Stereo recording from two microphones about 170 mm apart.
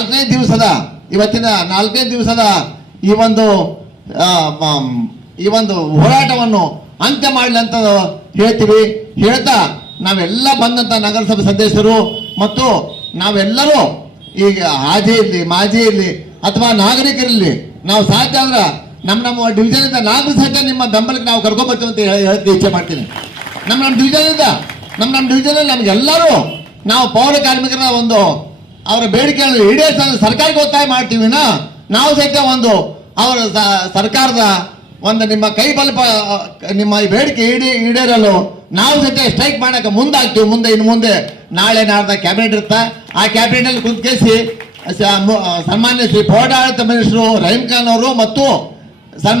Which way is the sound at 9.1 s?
25° right (ahead or behind).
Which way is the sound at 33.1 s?
25° right (ahead or behind).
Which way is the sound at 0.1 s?
25° right (ahead or behind).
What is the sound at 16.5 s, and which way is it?
A man's voice, 30° right (ahead or behind).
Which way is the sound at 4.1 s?
25° right (ahead or behind).